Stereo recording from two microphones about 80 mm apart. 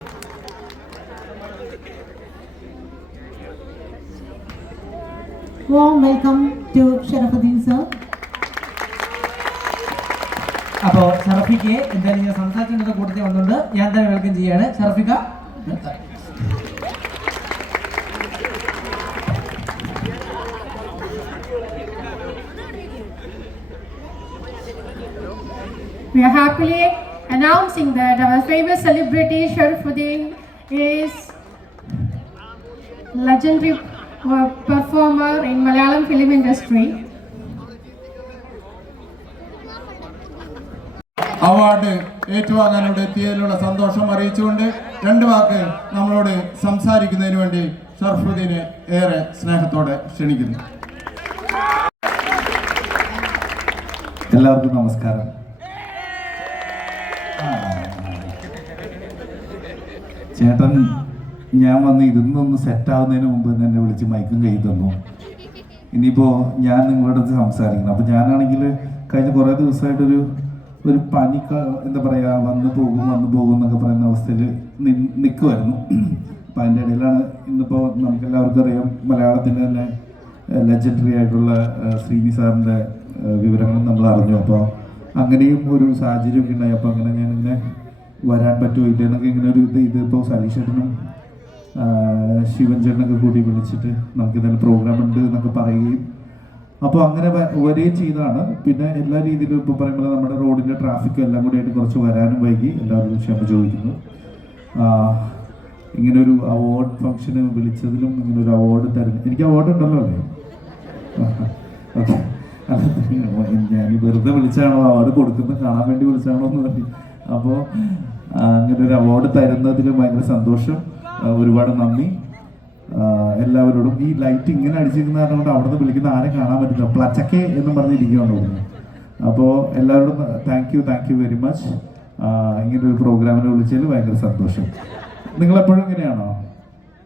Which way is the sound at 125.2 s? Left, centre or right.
Right.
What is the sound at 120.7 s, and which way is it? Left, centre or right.
A man's voice, centre.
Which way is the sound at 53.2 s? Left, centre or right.
Centre.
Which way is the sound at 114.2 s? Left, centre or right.
Right.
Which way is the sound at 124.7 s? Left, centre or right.
Right.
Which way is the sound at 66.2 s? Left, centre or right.
Centre.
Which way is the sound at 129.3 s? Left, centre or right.
Right.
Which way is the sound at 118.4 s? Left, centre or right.
Right.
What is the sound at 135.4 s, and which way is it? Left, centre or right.
A man's voice, right.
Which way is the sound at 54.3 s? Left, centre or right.
Centre.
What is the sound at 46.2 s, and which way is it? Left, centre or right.
A man's voice, right.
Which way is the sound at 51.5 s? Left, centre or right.
Centre.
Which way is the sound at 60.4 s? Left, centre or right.
Centre.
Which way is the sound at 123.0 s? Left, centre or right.
Right.